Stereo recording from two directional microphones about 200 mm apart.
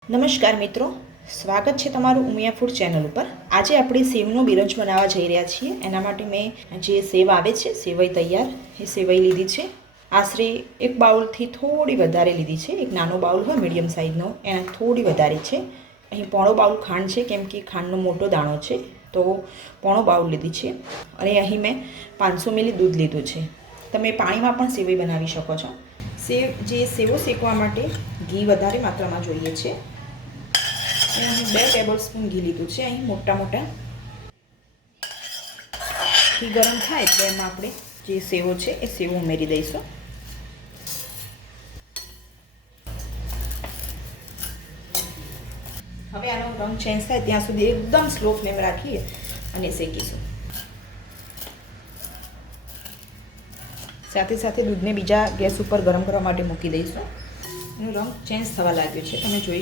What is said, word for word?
નમસ્કાર મિત્રો, સ્વાગત છે તમારું ઉમિયા ફૂડ ચેનલ ઉપર। આજે આપણે સેવનો બિરંજ બનાવવા જઈ રહ્યા છીએ। એના માટે મેં જે સેવ આવે છે સેવઈ તૈયાર એ સેવઈ લીધી છે। આશરે એક બાઉલથી થોડી વધારે લીધી છે। એક નાનો બાઉલ હોય મીડિયમ સાઇઝનો એના થોડી વધારે છે। અહીં પોણો બાઉલ ખાંડ છે, કેમ કે ખાંડનો મોટો દાણો છે તો પોણો બાઉલ લીધી છે। અને અહીં મેં પાંચસો મિલી દૂધ લીધું છે। તમે પાણીમાં પણ સેવઈ બનાવી શકો છો। સેવ જે સેવો શેકવા માટે ઘી વધારે માત્રામાં જોઈએ છે। અહીં બે ટેબલ સ્પૂન ઘી લીધું છે। અહીં મોટા મોટા ઘી ગરમ થાય એટલે એમાં આપણે જે સેવો છે એ સેવો ઉમેરી દઈશું। હવે આનો રંગ ચેન્જ થાય ત્યાં સુધી એકદમ સ્લો ફ્લેમ રાખીએ અને શેકીશું। સાથે સાથે દૂધને બીજા ગેસ ઉપર ગરમ કરવા માટે મૂકી દઈશું। એનો રંગ ચેન્જ થવા લાગ્યો છે, તમે જોઈ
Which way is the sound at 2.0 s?
35° right (ahead or behind).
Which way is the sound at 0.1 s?
35° right (ahead or behind).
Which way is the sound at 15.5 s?
45° right (ahead or behind).